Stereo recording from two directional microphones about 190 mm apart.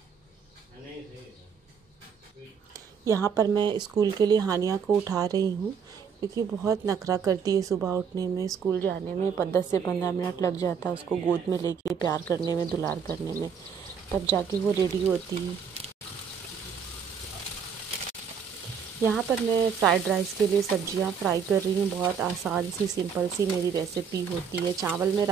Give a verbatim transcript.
यहाँ पर मैं स्कूल के लिए हानिया को उठा रही हूँ क्योंकि बहुत नखरा करती है सुबह उठने में, स्कूल जाने में दस से पंद्रह मिनट लग जाता है उसको गोद में लेके प्यार करने में, दुलार करने में, तब जाके वो रेडी होती है। यहाँ पर मैं फ्राइड राइस के लिए सब्जियाँ फ्राई कर रही हूँ। बहुत आसान सी सिंपल सी मेरी रेसिपी होती है। चावल में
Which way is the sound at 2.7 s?
15° right (ahead or behind).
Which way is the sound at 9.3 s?
15° left (ahead or behind).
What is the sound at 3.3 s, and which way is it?
Speech, 20° right (ahead or behind).